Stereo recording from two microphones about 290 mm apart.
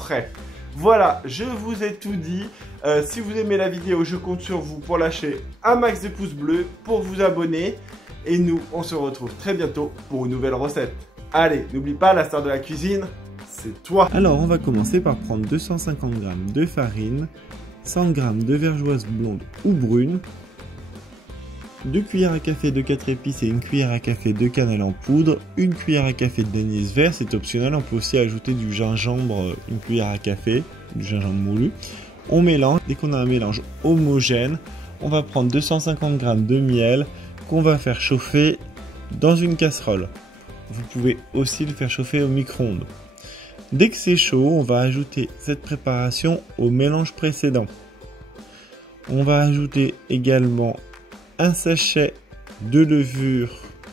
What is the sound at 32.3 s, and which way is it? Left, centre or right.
Speech, right.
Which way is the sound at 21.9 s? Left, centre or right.
Right.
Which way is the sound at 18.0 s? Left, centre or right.
Right.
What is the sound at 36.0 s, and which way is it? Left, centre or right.
Speech, right.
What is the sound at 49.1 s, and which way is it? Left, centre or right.
Speech, right.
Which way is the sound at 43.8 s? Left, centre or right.
Right.